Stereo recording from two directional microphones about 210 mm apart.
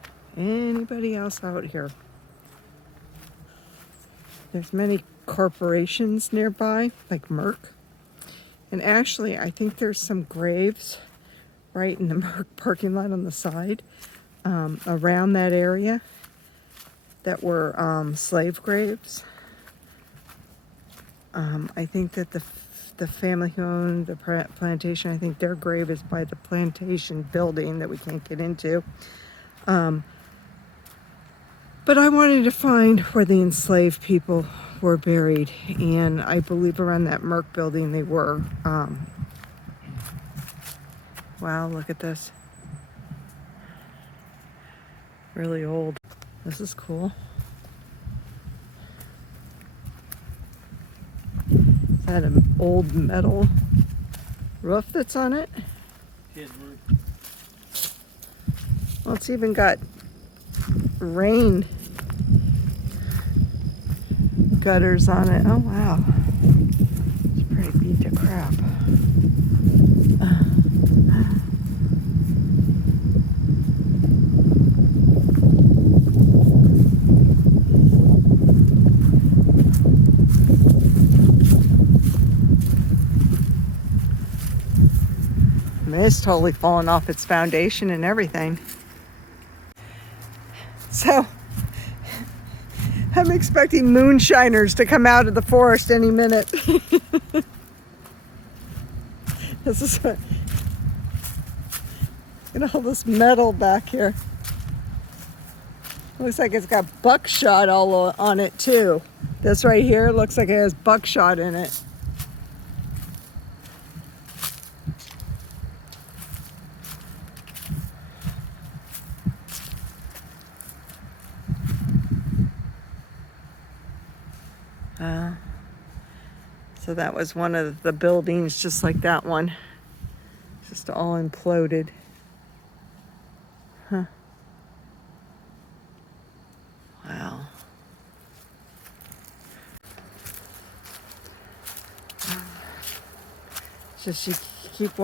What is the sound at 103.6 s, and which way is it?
Speech, 25° left (ahead or behind).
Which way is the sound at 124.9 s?
10° left (ahead or behind).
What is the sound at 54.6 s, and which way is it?
Speech, 20° left (ahead or behind).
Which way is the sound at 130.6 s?
10° left (ahead or behind).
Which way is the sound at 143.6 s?
Centre (ahead or behind).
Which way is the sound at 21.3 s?
15° left (ahead or behind).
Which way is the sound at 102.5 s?
25° left (ahead or behind).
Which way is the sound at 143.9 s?
25° left (ahead or behind).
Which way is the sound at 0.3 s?
20° left (ahead or behind).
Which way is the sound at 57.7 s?
25° right (ahead or behind).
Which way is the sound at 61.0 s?
10° left (ahead or behind).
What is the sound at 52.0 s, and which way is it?
Clip-clop, 20° left (ahead or behind).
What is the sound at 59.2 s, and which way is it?
Speech, 15° left (ahead or behind).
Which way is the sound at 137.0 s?
Centre (ahead or behind).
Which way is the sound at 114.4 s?
Centre (ahead or behind).